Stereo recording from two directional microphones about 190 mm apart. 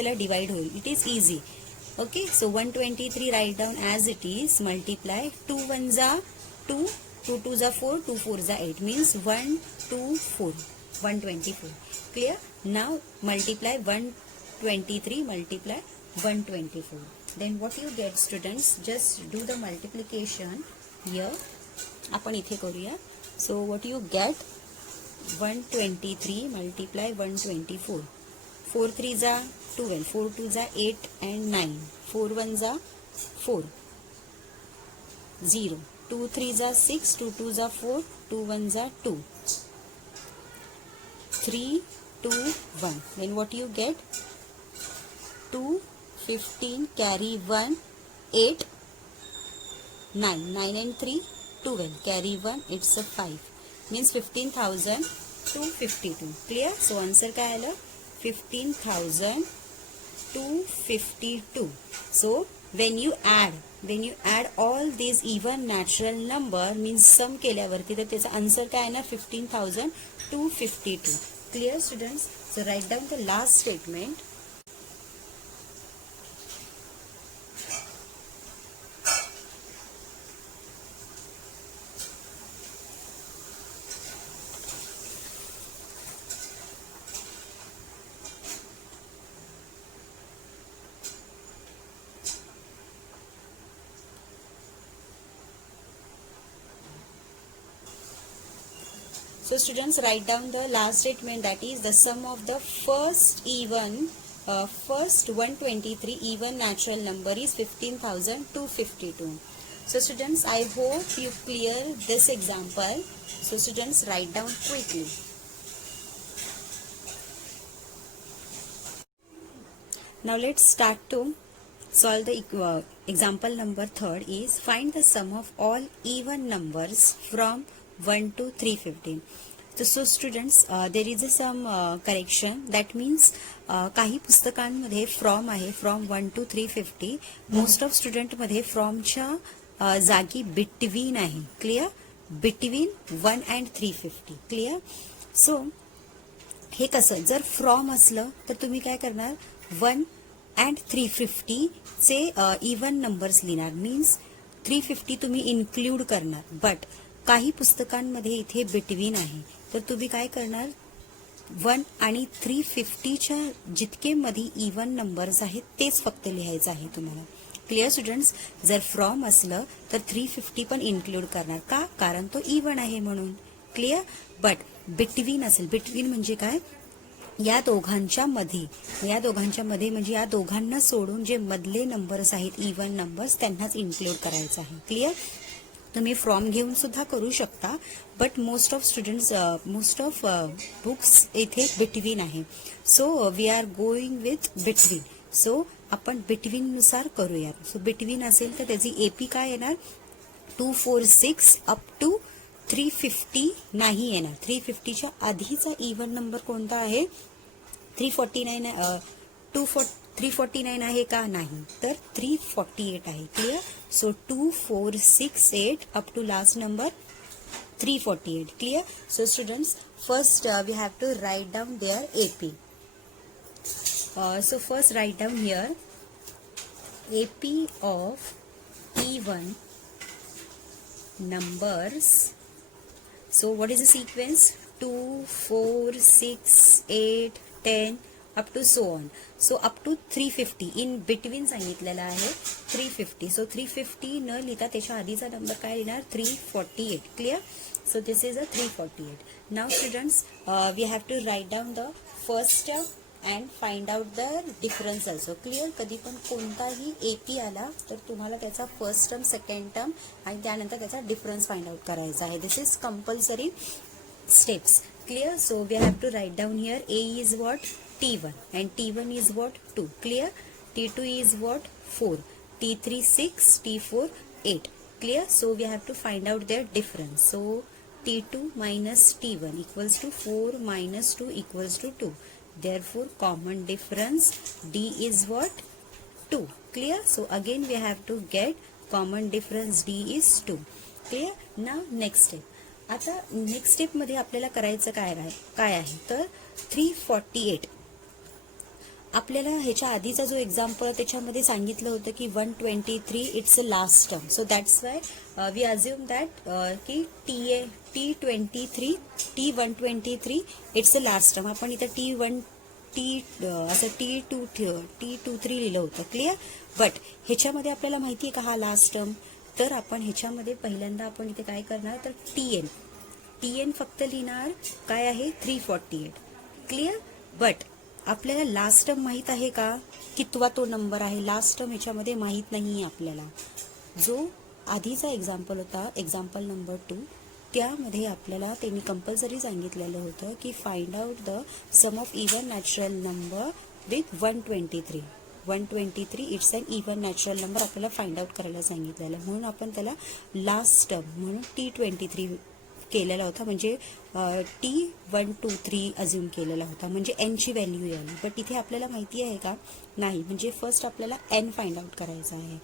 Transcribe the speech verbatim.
Divide होईल. It is easy. Okay, so one twenty three write down as it is, multiply to one जा to, to to जा four, to four जा eight, means one two four, one twenty four. Clear? Now multiply one twenty three multiply one twenty-four. Then what you get, students, just do the multiplication here. आपण इथे करूया. So what you get, one twenty-three multiply one twenty-four. four three जा twelve, four two जा eight and nine, four one जा four, zero, two three जा six, two two जा four, two one जा two, three two one. Then what you get, two fifteen carry one, eight, nine, nine and three, twelve, carry one, it's a five, means fifteen thousand two hundred fifty-two. Clear? So answer काय आलं? fifteen thousand two hundred fifty-two. So when you add, when you add all these even natural number, means sum केल्यावरती तर त्याचा answer काय आहे ना, fifteen thousand two hundred fifty-two. Clear, students? So write down the last statement. So students, write down the last statement, that is the sum of the first even uh, first one twenty-three even natural number is fifteen thousand two hundred fifty-two. So students, I hope you clear this example. So students, write down quickly. Now let's start to solve the uh, example number third is find the sum of all even numbers from one to three hundred fifty. So, so students, uh, there is a some uh, correction. That means uh, काही पुस्तकांमध्ये from आहे from one two three fifty. Most of स्टुडंटमध्ये फ्रॉमच्या uh, जागी between आहे. Clear? Between one and three fifty. Clear? So हे कसं, जर from असलं तर तुम्ही काय करणार, one and three फिफ्टीचे even numbers लिहिणार, मीन्स थ्री फिफ्टी तुम्ही इन्क्लूड करणार. बट काही पुस्तकांमध्ये इथे बिटवीन आहे, तर तुम्ही काय करणार, वन आणि थ्री फिफ्टीच्या जितके मध्ये इवन नंबर्स आहेत तेच फक्त लिहायचं आहे तुम्हाला. Clear students? जर फ्रॉम असलं तर थ्री फिफ्टी पण इन्क्लूड करणार. का? कारण तो इवन आहे म्हणून. क्लिअर? बट बिटवीन असेल, बिटवीन म्हणजे काय, या दोघांच्या मध्ये, या दोघांच्या मध्ये म्हणजे या दोघांना सोडून जे मधले नंबर्स आहेत इवन नंबर्स त्यांनाच इन्क्लूड करायचं आहे. क्लिअर? तुम्ही फ्रॉम घेऊन सुद्धा करू शकता, but most of students most of books इथे बिटवीन आहे. So we R going width between. So आपण बिटवीन नुसार करूयात. सो बिटवीन असेल तर त्याची एपी काय येणार, to four six up to three fifty नाही येणार. थ्री फिफ्टीच्या आधीचा इव्हन नंबर कोणता आहे? Three forty nine to four three forty nine आहे का? नाही, तर थ्री फोर्टी एट आहे. Clear? So to four six eight up to last number three forty eight. Clear? So students, first we have to right down there A P. So first right down here A P of even numbers. So what is the sequence? two, four, six, eight, ten up to so on. So up to three fifty in between सांगितलेला आहे three fifty. So three fifty न लिहिता त्याच्या आधीचा number काय लिहिणार? three forty-eight. Clear? So this is a three forty-eight. Now students, uh, we have to write down the first step and find out the difference also. Clear? कधी पण कोणताही A P आला तर तुम्हाला त्याचा फर्स्ट टर्म, सेकंड टर्म आणि त्यानंतर त्याचा डिफरन्स फाइंड आउट करायचा आहे. दिस is compulsory steps. Clear? So we have to write down here A is what? T one and T one is what? two. Clear? T two is what? four. T three six, T four eight. Clear? So we have to find out their difference. So T two minus T one equals to four minus two equals to two. Therefore common difference D is what? two. Clear? So again we have to get common difference D is two. Clear? Now next step. आता next step मध्ये आपल्याला करायचं काय काय आहे तर three forty eight. आपल्याला ह्याच्या आधीचा जो एक्झाम्पल त्याच्यामध्ये सांगितलं होतं की one twenty three it's a last term. So that's why we assume that की T A T twenty three T one twenty three it's a last term. आपण इथं टी वन टी असं T to T to three लिहिलं होतं. Clear? But ह्याच्यामध्ये आपल्याला माहिती आहे का हा लास्ट टर्म? तर आपण ह्याच्यामध्ये पहिल्यांदा आपण इथे काय करणार तर टी एन टी एन फक्त लिहिणार काय आहे three forty eight. Clear? But आपल्याला लास्ट टर्म माहीत आहे का कितवा तो नंबर आहे? लास्ट टर्म ह्याच्यामध्ये माहीत नाही आहे आपल्याला. जो आधीचा एक्झाम्पल होता एक्झाम्पल नंबर टू त्यामध्ये आपल्याला त्यांनी कंपल्सरी सांगितलेलं होतं की find out the some of even natural number with one twenty three. One twenty three it's an even natural number आपल्याला फाइंड आउट करायला सांगितलेलं म्हणून आपण त्याला लास्ट टर्म म्हणून टी ट्वेंटी थ्री केलेला होता. म्हणजे T one two three assume केलेला होता म्हणजे एनची व्हॅल्यू आली. बट इथे आपल्याला माहिती आहे का? नाही. म्हणजे फर्स्ट आपल्याला एन फाइंड आउट करायचा आहे.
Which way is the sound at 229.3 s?
50° left (ahead or behind).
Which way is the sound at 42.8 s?
30° left (ahead or behind).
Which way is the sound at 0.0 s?
35° left (ahead or behind).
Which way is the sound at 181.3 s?
40° left (ahead or behind).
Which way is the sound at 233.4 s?
50° left (ahead or behind).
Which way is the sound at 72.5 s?
45° left (ahead or behind).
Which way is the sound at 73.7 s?
15° left (ahead or behind).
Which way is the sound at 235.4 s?
50° left (ahead or behind).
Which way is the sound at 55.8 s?
50° left (ahead or behind).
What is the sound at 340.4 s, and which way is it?
Speech, 35° left (ahead or behind).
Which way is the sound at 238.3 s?
50° left (ahead or behind).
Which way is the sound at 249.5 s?
50° left (ahead or behind).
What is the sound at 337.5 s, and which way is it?
A woman's voice, 40° left (ahead or behind).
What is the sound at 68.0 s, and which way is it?
A woman's voice, 35° left (ahead or behind).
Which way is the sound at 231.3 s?
50° left (ahead or behind).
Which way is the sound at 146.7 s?
40° left (ahead or behind).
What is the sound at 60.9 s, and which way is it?
A woman's voice, 40° left (ahead or behind).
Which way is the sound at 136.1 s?
40° left (ahead or behind).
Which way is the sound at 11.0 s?
45° left (ahead or behind).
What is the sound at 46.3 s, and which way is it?
A woman's voice, 25° left (ahead or behind).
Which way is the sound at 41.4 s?
30° left (ahead or behind).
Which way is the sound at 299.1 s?
40° left (ahead or behind).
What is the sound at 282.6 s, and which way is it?
Speech, 50° left (ahead or behind).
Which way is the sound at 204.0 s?
35° left (ahead or behind).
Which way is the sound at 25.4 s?
35° left (ahead or behind).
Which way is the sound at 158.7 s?
40° left (ahead or behind).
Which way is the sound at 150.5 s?
40° left (ahead or behind).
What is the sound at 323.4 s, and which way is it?
A woman's voice, 45° left (ahead or behind).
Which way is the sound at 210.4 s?
45° left (ahead or behind).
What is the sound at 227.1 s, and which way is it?
Speech, 50° left (ahead or behind).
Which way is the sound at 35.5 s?
30° left (ahead or behind).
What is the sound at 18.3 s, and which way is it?
Speech, 45° left (ahead or behind).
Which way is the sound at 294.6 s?
45° left (ahead or behind).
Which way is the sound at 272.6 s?
45° left (ahead or behind).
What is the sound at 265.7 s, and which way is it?
A woman's voice, 45° left (ahead or behind).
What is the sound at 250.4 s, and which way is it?
A woman's voice, 35° left (ahead or behind).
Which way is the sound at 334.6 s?
30° left (ahead or behind).